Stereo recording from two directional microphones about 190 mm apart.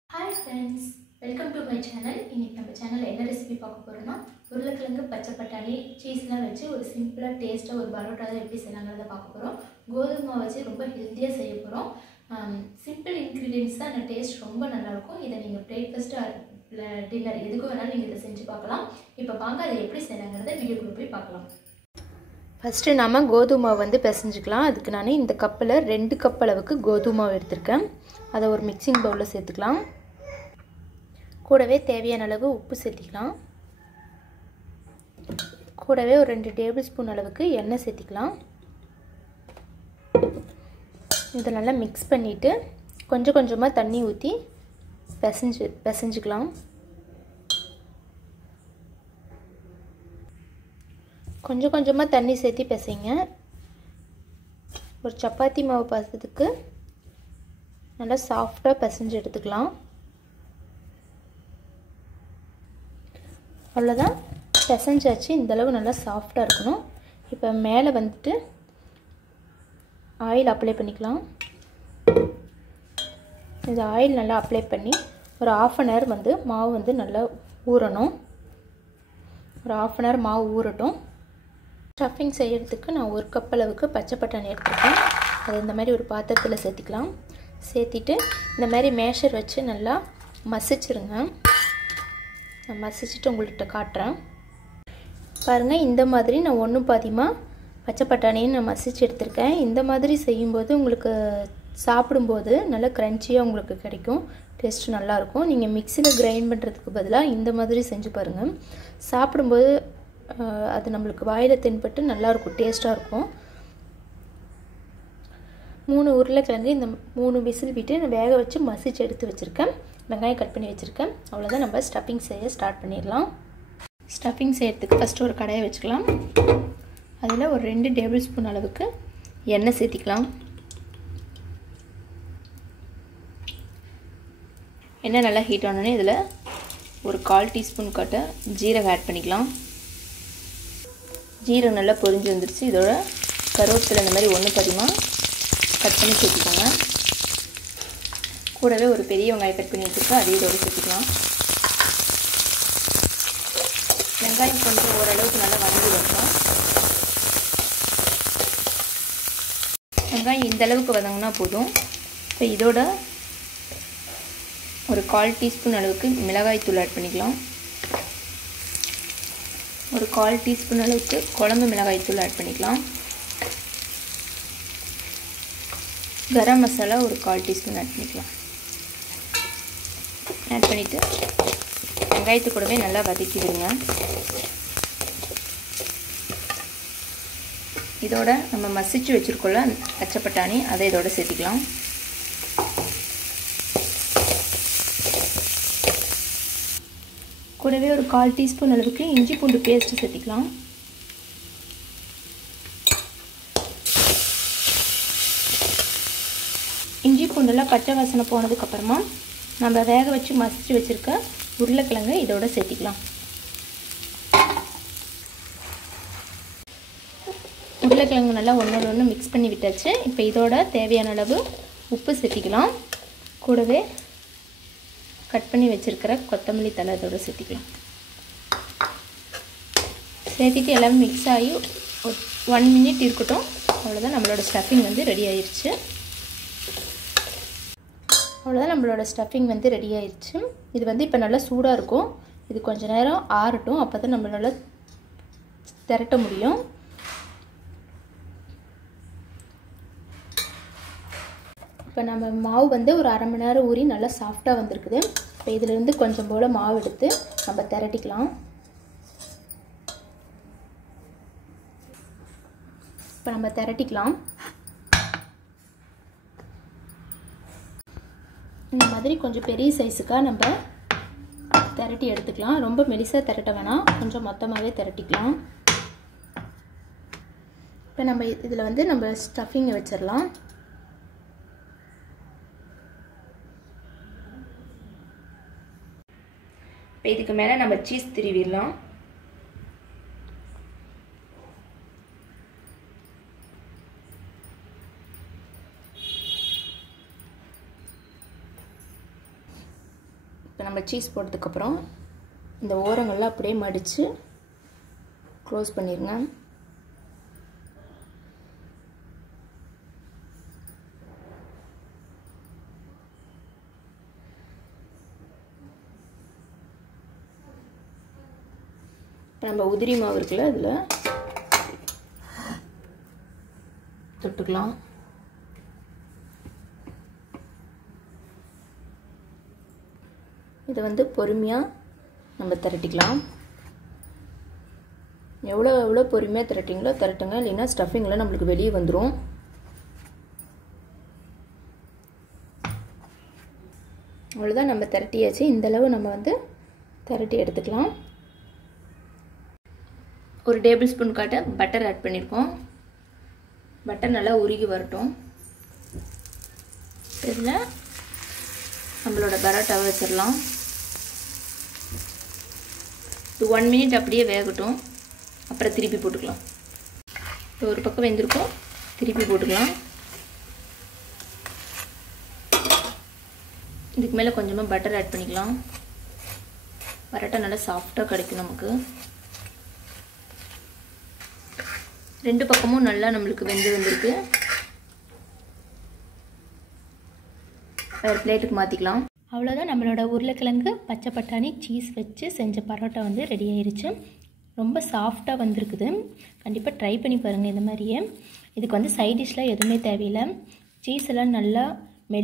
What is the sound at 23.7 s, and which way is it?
A woman's voice, centre (ahead or behind).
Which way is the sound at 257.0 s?
20° left (ahead or behind).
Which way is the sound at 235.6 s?
Centre (ahead or behind).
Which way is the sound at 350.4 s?
Centre (ahead or behind).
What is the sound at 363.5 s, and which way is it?
Speech, centre (ahead or behind).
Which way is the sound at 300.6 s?
25° left (ahead or behind).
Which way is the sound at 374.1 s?
Centre (ahead or behind).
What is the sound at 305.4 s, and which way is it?
Speech, 20° left (ahead or behind).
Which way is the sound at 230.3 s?
5° right (ahead or behind).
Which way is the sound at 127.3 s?
5° right (ahead or behind).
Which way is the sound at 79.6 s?
5° right (ahead or behind).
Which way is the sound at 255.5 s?
45° left (ahead or behind).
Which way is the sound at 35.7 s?
5° right (ahead or behind).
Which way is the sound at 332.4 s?
20° left (ahead or behind).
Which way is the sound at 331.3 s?
20° left (ahead or behind).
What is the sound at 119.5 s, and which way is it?
A woman's voice, centre (ahead or behind).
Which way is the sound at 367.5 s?
Centre (ahead or behind).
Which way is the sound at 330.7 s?
20° left (ahead or behind).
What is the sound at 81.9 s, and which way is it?
Speech, centre (ahead or behind).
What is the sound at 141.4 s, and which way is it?
A woman's voice, 5° right (ahead or behind).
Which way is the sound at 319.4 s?
30° left (ahead or behind).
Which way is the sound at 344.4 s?
20° left (ahead or behind).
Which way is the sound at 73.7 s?
Centre (ahead or behind).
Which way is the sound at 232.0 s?
10° left (ahead or behind).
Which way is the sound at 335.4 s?
25° left (ahead or behind).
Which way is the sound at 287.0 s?
60° left (ahead or behind).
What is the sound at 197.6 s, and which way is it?
Stir, 10° right (ahead or behind).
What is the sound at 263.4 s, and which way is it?
A woman's voice, 45° left (ahead or behind).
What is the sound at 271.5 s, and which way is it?
Speech, 30° left (ahead or behind).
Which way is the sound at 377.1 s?
5° right (ahead or behind).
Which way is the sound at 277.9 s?
15° left (ahead or behind).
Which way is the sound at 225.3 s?
Centre (ahead or behind).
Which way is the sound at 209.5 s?
Centre (ahead or behind).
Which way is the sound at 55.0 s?
Centre (ahead or behind).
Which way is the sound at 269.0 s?
25° left (ahead or behind).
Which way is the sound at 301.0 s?
25° left (ahead or behind).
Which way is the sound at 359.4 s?
5° right (ahead or behind).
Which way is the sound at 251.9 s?
50° left (ahead or behind).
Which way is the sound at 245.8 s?
5° left (ahead or behind).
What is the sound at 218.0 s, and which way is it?
Speech, centre (ahead or behind).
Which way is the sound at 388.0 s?
15° right (ahead or behind).